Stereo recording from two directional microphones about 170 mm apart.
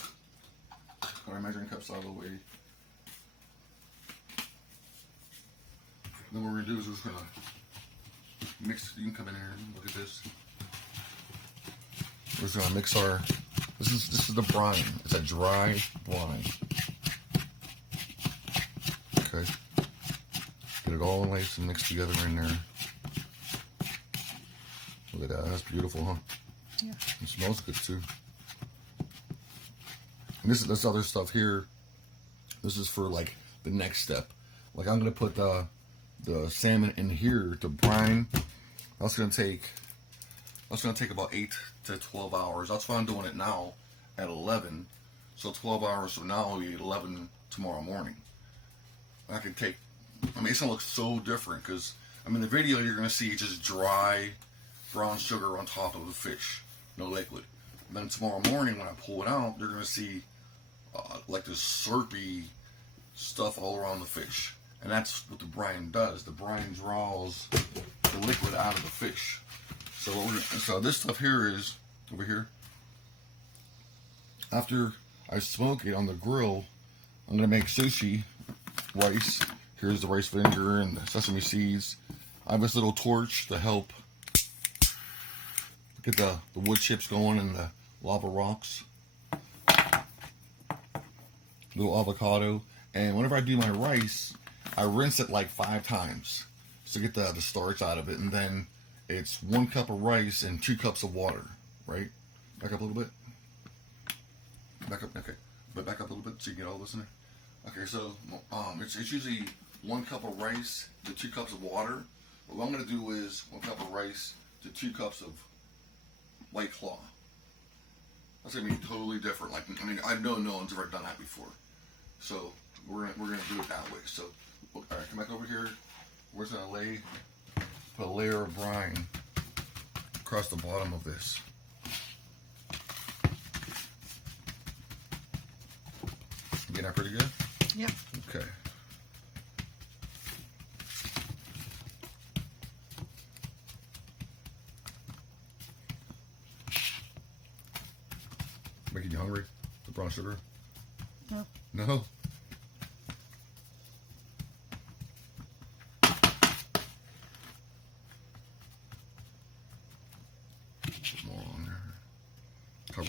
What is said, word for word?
Got our measuring cups out of the way. Then what we're gonna do is we're just gonna mix. You can come in here and look at this. We're just gonna mix our. This is this is the brine. It's a dry brine. Okay. Get it all nice and mixed together in there. Look at that. That's beautiful, huh? Yeah. It smells good too. And this this other stuff here. This is for like the next step. Like I'm gonna put the the salmon in here to brine. That's gonna take. That's gonna take about eight to twelve hours. That's why I'm doing it now at eleven. So twelve hours from now will be eleven tomorrow morning. I can take. I mean, it's gonna look so different because I mean the video you're gonna see just dry brown sugar on top of the fish, no liquid. And then tomorrow morning when I pull it out, you're gonna see uh, like this slurpy stuff all around the fish, and that's what the brine does. The brine draws the liquid out of the fish. So what we're gonna, so this stuff here is over here. After I smoke it on the grill, I'm gonna make sushi rice. Here's the rice vinegar and the sesame seeds. I have this little torch to help get the, the wood chips going and the lava rocks. Little avocado. And whenever I do my rice, I rinse it like five times to get the, the starch out of it. And then it's one cup of rice and two cups of water, right? Back up a little bit. Back up, okay. But back up a little bit so you get all this in there. Okay, so um, it's, it's usually one cup of rice to two cups of water. But what I'm going to do is one cup of rice to two cups of White Claw. That's going to be totally different. Like, I mean, I know no one's ever done that before. So we're gonna, we're going to do it that way. So, all right, come back over here. We're just going to lay, put a layer of brine across the bottom of this. Getting that pretty good? Yep. Okay. Making you hungry? The brown sugar? No. No? Put more on there. Cover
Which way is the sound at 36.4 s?
40° right (ahead or behind).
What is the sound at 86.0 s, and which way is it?
Speech, 40° right (ahead or behind).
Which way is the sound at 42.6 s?
35° left (ahead or behind).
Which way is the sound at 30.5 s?
20° right (ahead or behind).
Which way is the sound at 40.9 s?
40° left (ahead or behind).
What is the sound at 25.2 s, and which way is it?
Speech, 20° right (ahead or behind).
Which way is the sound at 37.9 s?
15° right (ahead or behind).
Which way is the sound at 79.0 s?
35° right (ahead or behind).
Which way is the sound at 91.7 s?
35° right (ahead or behind).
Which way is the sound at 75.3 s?
50° right (ahead or behind).